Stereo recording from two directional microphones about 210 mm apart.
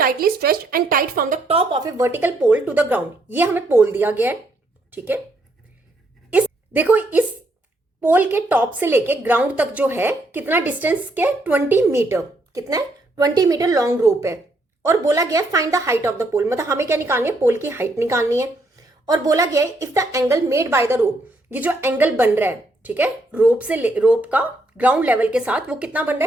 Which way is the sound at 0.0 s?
45° right (ahead or behind).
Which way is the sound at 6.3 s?
10° right (ahead or behind).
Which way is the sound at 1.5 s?
25° right (ahead or behind).